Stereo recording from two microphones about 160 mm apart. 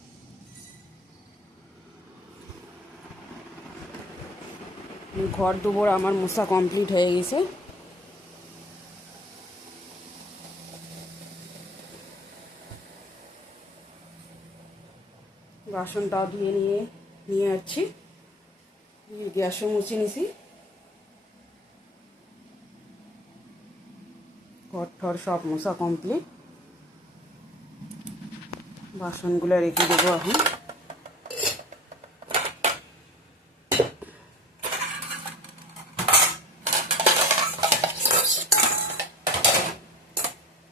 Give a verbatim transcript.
ঘর দুপুর আমার মোছা কমপ্লিট হয়ে গেছে। বাসনটাও ধুয়ে নিয়ে নিয়ে যাচ্ছি, গ্যাসও মুছে নিছি, ঘর ঠর সব মোছা কমপ্লিট। বাসনগুলো রেখে দেবো এখন।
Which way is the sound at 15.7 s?
10° left (ahead or behind).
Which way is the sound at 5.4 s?
5° left (ahead or behind).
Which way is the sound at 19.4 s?
15° left (ahead or behind).